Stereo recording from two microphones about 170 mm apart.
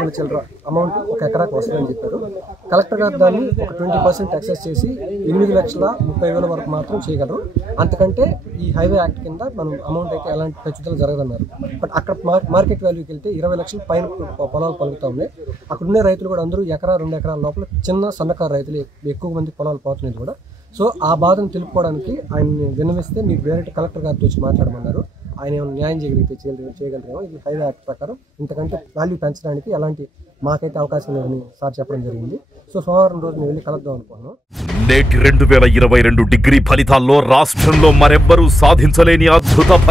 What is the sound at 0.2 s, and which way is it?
A man's voice, 20° right (ahead or behind).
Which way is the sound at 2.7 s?
20° right (ahead or behind).